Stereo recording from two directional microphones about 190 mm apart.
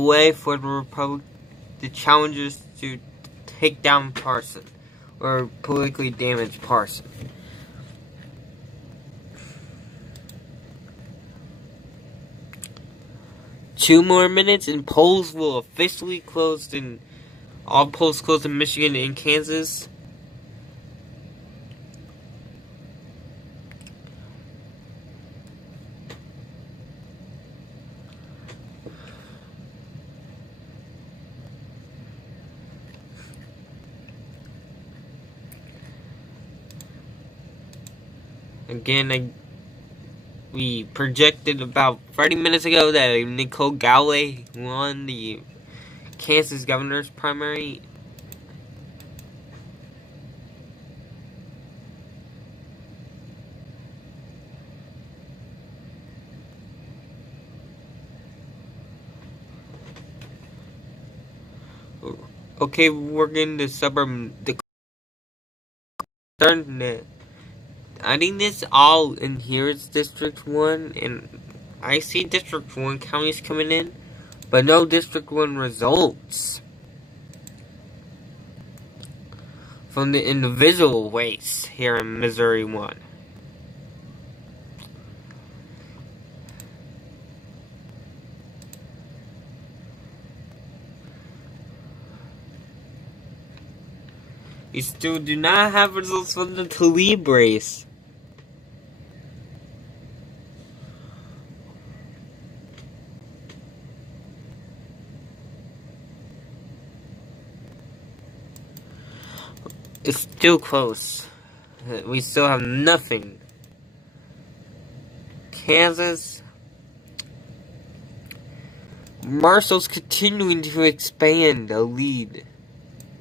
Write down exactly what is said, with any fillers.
way for the Republic, the challengers to take down Parson, or politically damage Parson. Two more minutes and polls will officially close in, all polls closed in Michigan and Kansas. Again, I, we projected about thirty minutes ago that Nicole Galloway won the Kansas governor's primary. Okay, we're getting the suburb. The third. I think this all in here is District one, and I see District one counties coming in, but no District one results from the individual race here in Missouri one. We still do not have results from the Tlaib race. It's still close. We still have nothing. Kansas. Marshall's continuing to expand a lead.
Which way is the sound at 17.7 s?
Centre (ahead or behind).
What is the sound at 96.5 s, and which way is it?
Speech, 35° left (ahead or behind).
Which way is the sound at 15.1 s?
Centre (ahead or behind).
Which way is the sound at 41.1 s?
Centre (ahead or behind).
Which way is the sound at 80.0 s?
20° left (ahead or behind).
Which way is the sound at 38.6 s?
10° left (ahead or behind).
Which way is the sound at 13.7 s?
25° left (ahead or behind).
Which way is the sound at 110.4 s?
5° left (ahead or behind).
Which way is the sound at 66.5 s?
10° left (ahead or behind).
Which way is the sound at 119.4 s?
20° left (ahead or behind).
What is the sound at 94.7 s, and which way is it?
Speech, centre (ahead or behind).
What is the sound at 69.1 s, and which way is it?
Speech, 15° left (ahead or behind).